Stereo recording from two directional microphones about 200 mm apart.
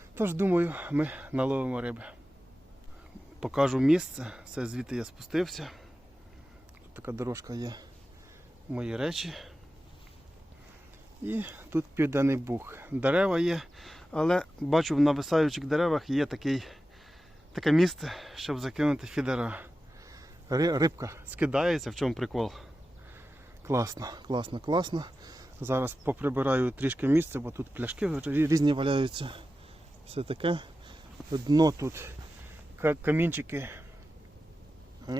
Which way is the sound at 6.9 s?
10° right (ahead or behind).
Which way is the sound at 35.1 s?
20° right (ahead or behind).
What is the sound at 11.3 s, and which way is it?
Speech, 10° right (ahead or behind).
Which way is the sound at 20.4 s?
20° right (ahead or behind).